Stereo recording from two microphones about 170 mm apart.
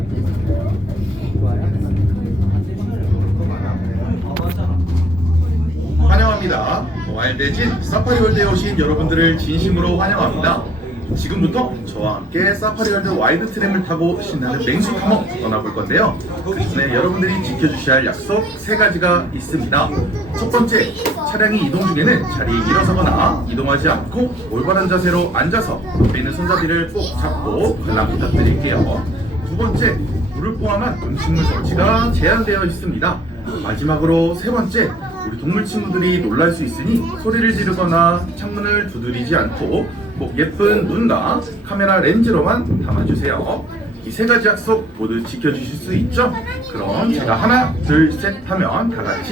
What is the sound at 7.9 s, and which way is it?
A man's voice, 15° left (ahead or behind).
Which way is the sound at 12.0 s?
15° left (ahead or behind).